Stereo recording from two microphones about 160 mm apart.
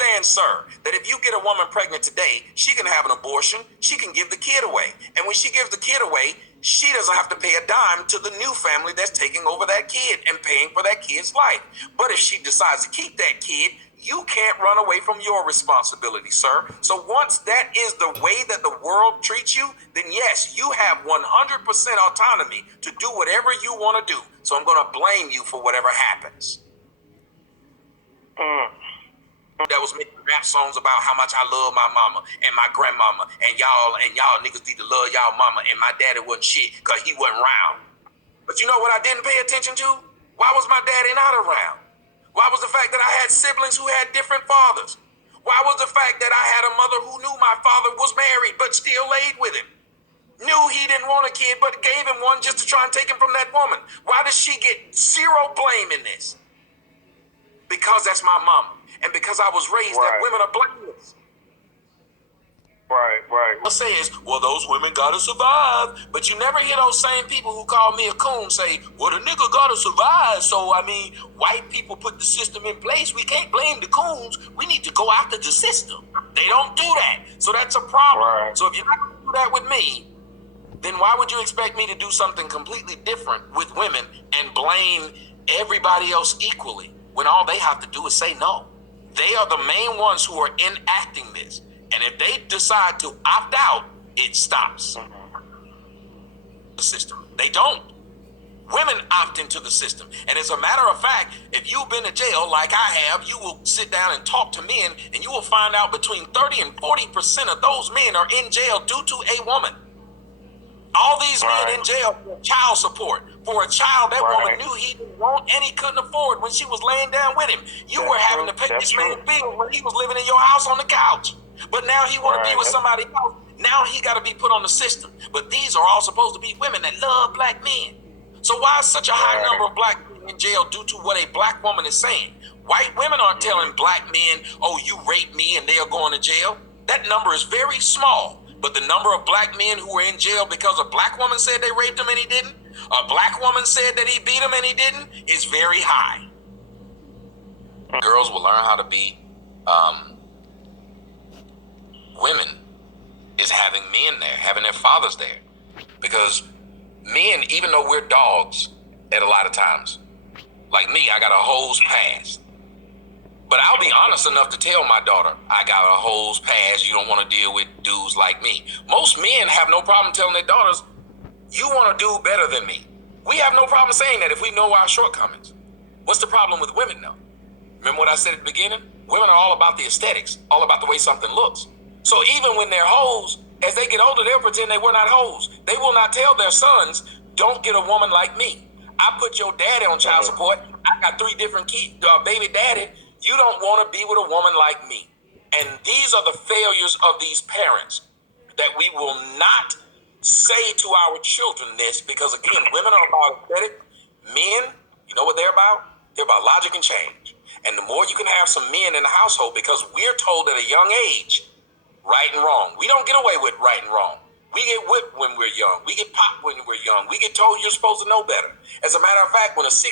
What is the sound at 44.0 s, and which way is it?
A man's voice, 45° right (ahead or behind).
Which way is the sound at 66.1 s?
40° right (ahead or behind).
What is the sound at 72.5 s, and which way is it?
A man's voice, 35° right (ahead or behind).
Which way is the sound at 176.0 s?
50° right (ahead or behind).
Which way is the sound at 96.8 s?
45° right (ahead or behind).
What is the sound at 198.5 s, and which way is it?
A man's voice, 35° right (ahead or behind).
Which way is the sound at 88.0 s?
40° right (ahead or behind).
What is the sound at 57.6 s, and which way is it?
A man's voice, 45° right (ahead or behind).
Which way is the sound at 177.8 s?
40° right (ahead or behind).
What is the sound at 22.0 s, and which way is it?
A man's voice, 45° right (ahead or behind).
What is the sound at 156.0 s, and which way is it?
A man's voice, 45° right (ahead or behind).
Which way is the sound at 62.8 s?
45° right (ahead or behind).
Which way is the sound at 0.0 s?
40° right (ahead or behind).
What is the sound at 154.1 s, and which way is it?
A man's voice, 40° right (ahead or behind).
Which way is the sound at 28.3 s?
45° right (ahead or behind).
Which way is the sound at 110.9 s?
45° right (ahead or behind).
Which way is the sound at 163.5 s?
40° right (ahead or behind).